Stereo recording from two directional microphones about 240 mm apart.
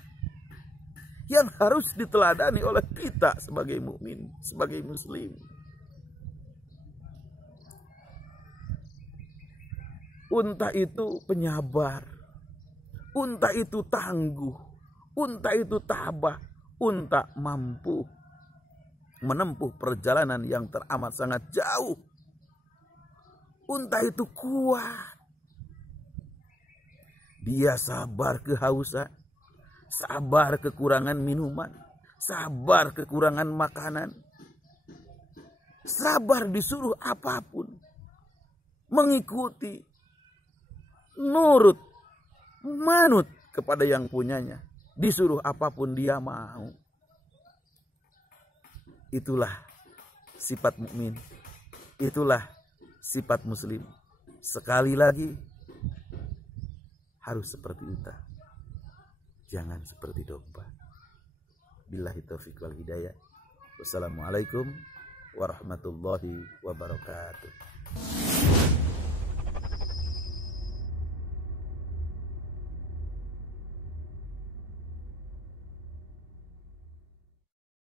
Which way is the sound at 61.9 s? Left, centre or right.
Centre.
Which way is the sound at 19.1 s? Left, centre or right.
Centre.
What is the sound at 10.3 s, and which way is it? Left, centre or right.
Speech, centre.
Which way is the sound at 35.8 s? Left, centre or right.
Centre.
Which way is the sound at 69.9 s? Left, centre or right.
Centre.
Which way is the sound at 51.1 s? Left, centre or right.
Left.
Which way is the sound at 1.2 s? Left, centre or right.
Centre.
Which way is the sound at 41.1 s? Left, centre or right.
Centre.